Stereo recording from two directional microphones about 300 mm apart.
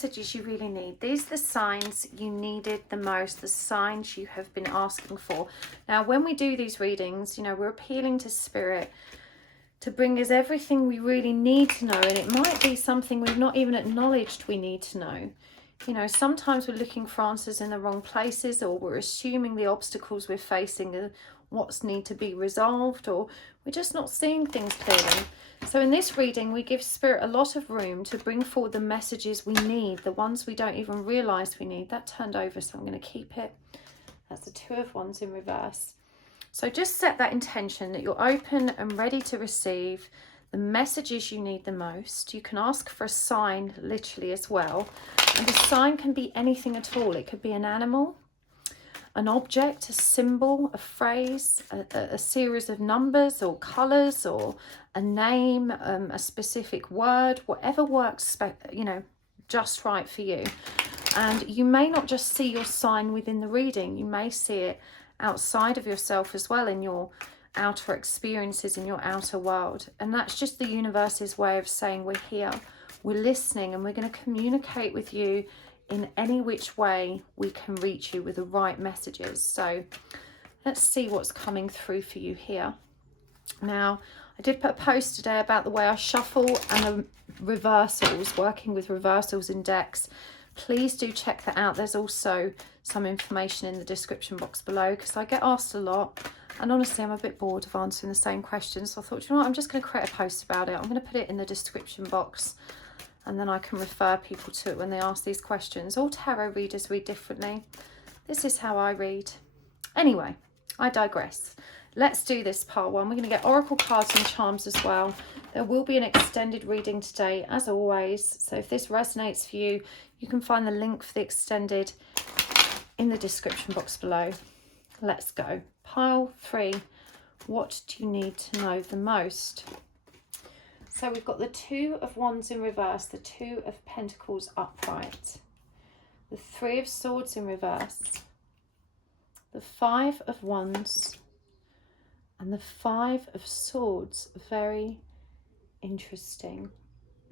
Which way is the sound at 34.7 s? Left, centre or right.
Left.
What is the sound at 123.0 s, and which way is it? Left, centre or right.
Speech, centre.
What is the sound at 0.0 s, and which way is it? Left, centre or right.
Speech, centre.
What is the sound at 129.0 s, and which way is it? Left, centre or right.
Speech, centre.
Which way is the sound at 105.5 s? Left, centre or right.
Centre.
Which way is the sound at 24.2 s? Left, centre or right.
Centre.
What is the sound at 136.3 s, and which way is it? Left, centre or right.
Speech, centre.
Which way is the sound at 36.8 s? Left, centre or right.
Centre.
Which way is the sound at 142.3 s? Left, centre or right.
Centre.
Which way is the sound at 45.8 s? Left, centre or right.
Centre.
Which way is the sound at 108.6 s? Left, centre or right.
Centre.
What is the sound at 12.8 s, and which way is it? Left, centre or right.
Speech, centre.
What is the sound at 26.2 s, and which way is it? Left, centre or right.
Speech, centre.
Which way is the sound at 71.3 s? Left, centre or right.
Centre.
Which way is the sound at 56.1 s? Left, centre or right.
Centre.